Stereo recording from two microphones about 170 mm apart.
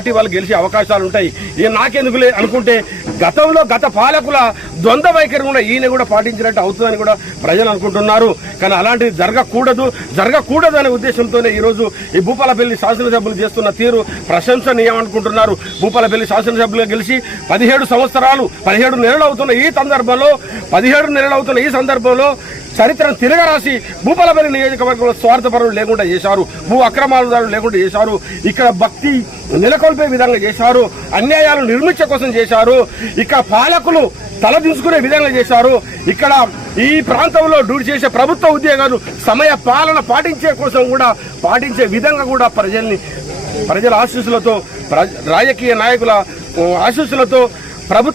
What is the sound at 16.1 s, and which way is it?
Speech, 5° right (ahead or behind).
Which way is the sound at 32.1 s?
5° right (ahead or behind).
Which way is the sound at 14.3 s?
Centre (ahead or behind).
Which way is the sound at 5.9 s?
15° right (ahead or behind).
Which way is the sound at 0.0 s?
5° right (ahead or behind).